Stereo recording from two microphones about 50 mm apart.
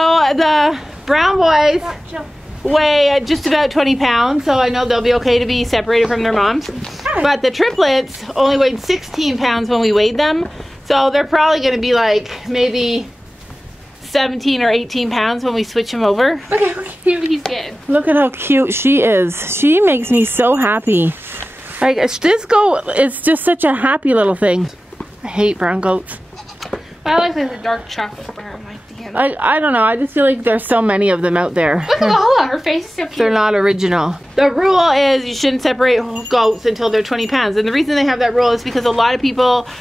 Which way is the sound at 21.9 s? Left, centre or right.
Centre.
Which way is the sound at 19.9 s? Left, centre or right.
Right.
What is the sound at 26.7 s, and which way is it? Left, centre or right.
Speech, centre.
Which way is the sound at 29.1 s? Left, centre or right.
Right.